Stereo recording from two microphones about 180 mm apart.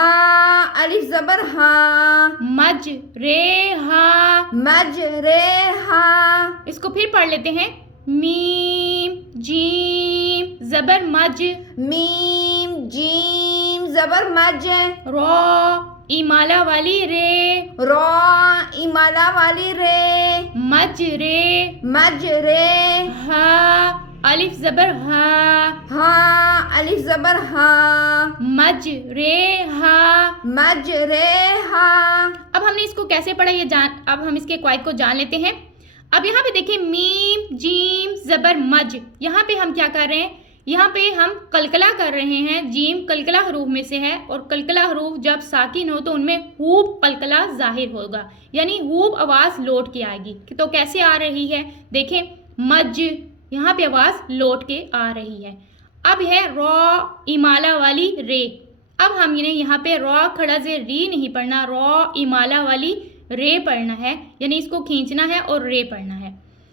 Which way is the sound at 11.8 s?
20° left (ahead or behind).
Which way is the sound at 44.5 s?
50° right (ahead or behind).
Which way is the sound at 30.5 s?
20° left (ahead or behind).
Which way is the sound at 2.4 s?
45° right (ahead or behind).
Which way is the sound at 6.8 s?
45° right (ahead or behind).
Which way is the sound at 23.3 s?
45° right (ahead or behind).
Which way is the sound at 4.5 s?
20° left (ahead or behind).